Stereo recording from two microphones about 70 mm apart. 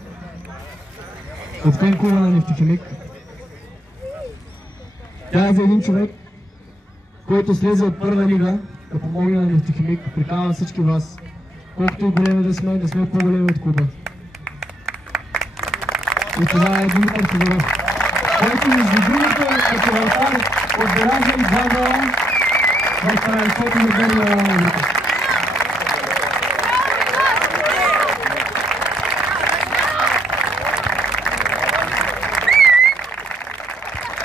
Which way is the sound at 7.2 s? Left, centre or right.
Left.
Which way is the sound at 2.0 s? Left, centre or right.
Centre.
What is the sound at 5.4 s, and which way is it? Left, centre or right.
Speech, left.